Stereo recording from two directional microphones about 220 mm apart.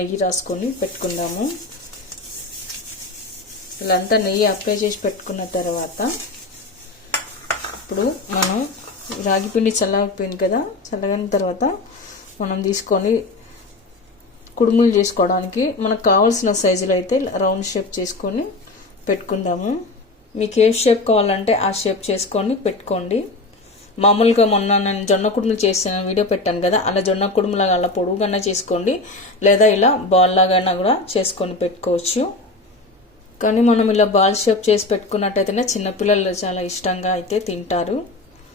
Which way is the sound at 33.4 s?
35° left (ahead or behind).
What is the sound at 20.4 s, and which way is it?
Speech, 30° left (ahead or behind).